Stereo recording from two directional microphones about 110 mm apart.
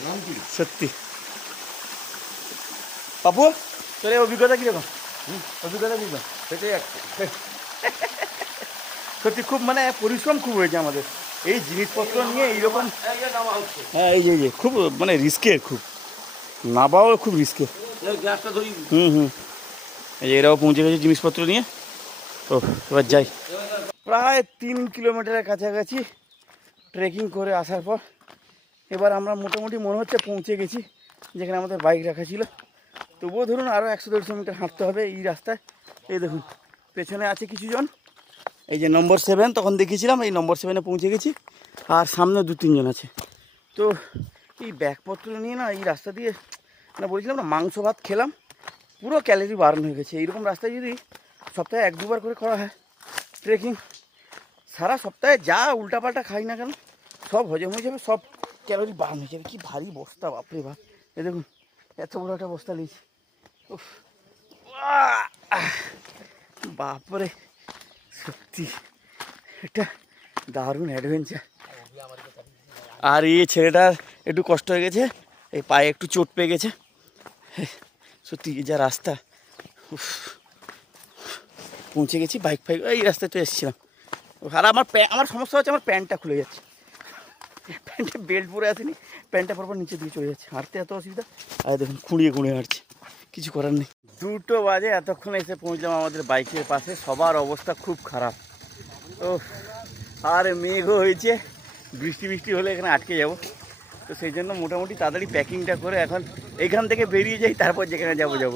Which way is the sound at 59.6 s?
35° right (ahead or behind).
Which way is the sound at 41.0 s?
35° left (ahead or behind).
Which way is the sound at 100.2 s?
20° left (ahead or behind).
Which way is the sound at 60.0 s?
25° right (ahead or behind).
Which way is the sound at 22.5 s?
5° right (ahead or behind).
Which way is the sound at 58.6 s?
40° right (ahead or behind).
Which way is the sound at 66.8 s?
10° right (ahead or behind).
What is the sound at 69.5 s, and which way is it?
Speech, 20° right (ahead or behind).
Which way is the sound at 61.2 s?
5° left (ahead or behind).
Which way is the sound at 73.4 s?
15° left (ahead or behind).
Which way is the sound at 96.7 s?
15° left (ahead or behind).